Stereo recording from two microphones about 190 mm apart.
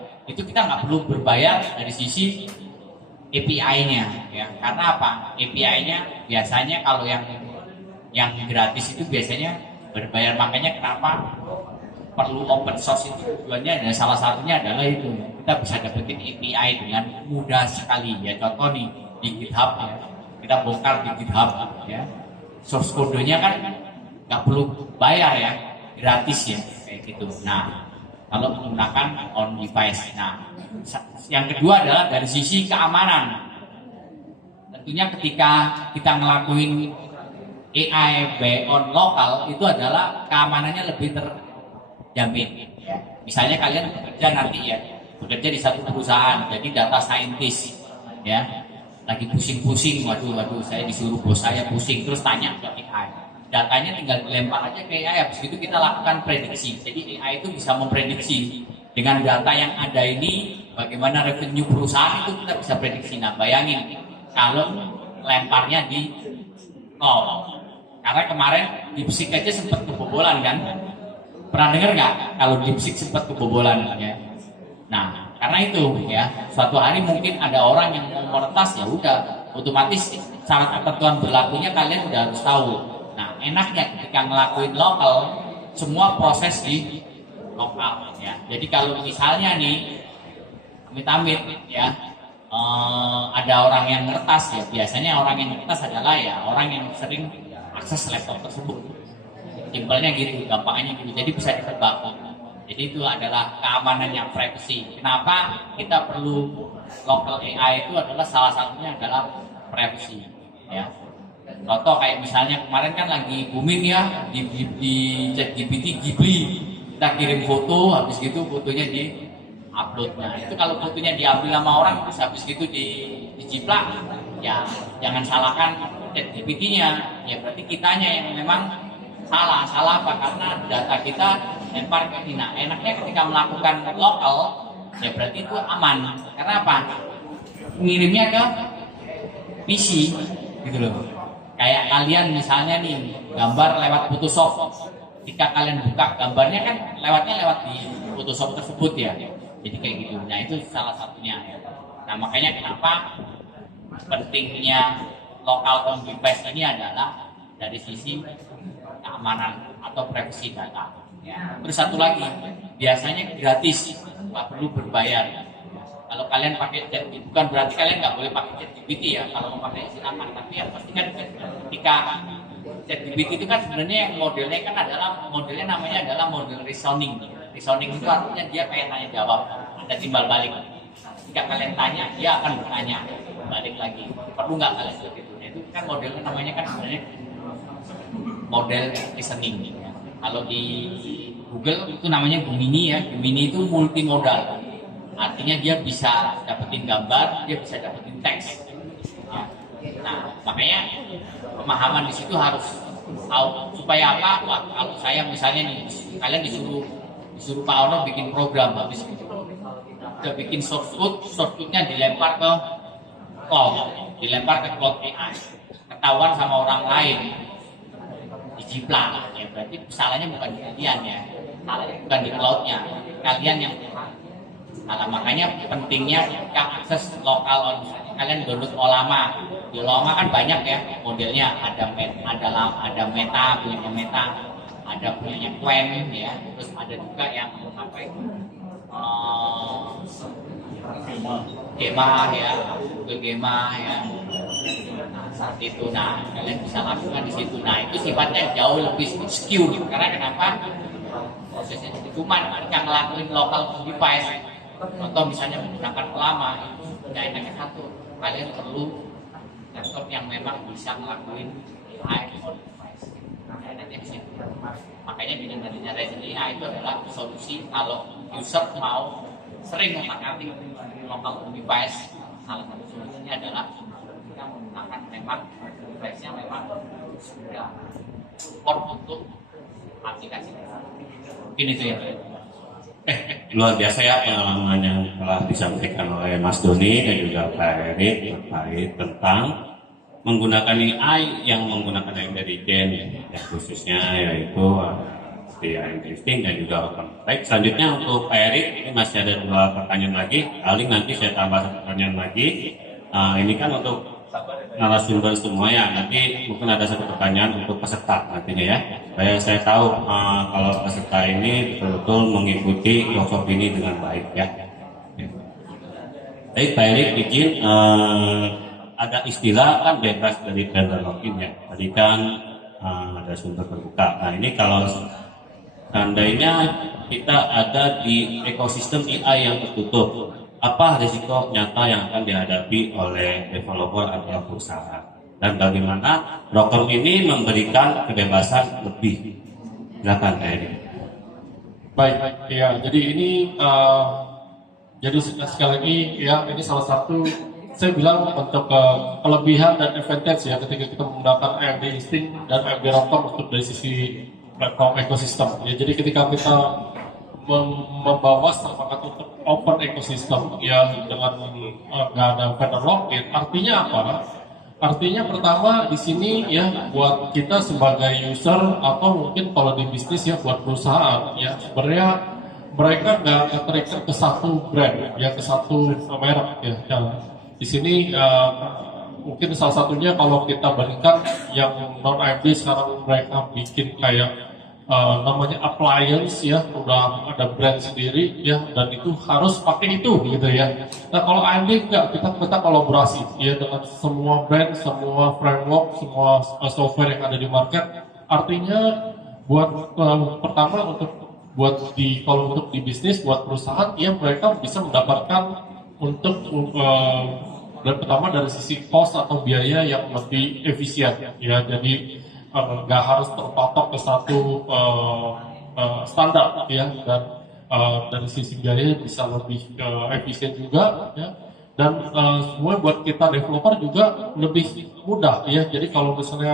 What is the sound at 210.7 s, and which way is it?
A man's voice, 25° right (ahead or behind).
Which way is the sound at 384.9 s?
25° right (ahead or behind).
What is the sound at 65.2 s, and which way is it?
A man's voice, 25° right (ahead or behind).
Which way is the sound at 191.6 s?
25° right (ahead or behind).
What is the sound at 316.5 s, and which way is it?
A man's voice, 25° right (ahead or behind).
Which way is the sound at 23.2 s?
25° right (ahead or behind).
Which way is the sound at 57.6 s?
25° right (ahead or behind).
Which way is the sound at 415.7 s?
30° right (ahead or behind).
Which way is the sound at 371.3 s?
30° right (ahead or behind).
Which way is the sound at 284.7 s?
25° right (ahead or behind).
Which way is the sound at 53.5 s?
25° right (ahead or behind).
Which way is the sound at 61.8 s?
25° right (ahead or behind).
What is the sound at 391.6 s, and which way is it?
Speech, 30° right (ahead or behind).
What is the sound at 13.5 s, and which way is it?
A man's voice, 25° right (ahead or behind).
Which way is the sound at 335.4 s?
25° right (ahead or behind).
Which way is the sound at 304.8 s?
25° right (ahead or behind).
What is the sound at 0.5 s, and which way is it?
A man's voice, 25° right (ahead or behind).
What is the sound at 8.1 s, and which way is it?
A man's voice, 25° right (ahead or behind).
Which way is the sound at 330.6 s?
25° right (ahead or behind).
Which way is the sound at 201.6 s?
25° right (ahead or behind).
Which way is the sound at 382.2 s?
25° right (ahead or behind).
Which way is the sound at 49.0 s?
25° right (ahead or behind).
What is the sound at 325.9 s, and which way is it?
A man's voice, 25° right (ahead or behind).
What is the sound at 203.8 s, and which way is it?
A man's voice, 25° right (ahead or behind).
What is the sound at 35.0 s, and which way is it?
A man's voice, 25° right (ahead or behind).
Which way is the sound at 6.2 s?
25° right (ahead or behind).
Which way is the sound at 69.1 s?
25° right (ahead or behind).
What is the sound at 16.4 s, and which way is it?
A man's voice, 25° right (ahead or behind).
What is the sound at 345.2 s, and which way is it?
A man's voice, 25° right (ahead or behind).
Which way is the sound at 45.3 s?
30° right (ahead or behind).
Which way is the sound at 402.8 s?
25° right (ahead or behind).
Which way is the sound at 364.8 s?
25° right (ahead or behind).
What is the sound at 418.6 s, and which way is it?
A man's voice, 30° right (ahead or behind).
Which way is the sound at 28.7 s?
25° right (ahead or behind).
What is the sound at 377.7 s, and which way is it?
A man's voice, 30° right (ahead or behind).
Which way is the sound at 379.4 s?
25° right (ahead or behind).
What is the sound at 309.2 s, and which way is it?
A man's voice, 25° right (ahead or behind).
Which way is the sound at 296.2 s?
25° right (ahead or behind).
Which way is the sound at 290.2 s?
25° right (ahead or behind).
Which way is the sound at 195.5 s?
25° right (ahead or behind).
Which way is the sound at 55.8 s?
25° right (ahead or behind).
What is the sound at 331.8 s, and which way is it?
A man's voice, 25° right (ahead or behind).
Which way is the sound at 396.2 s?
25° right (ahead or behind).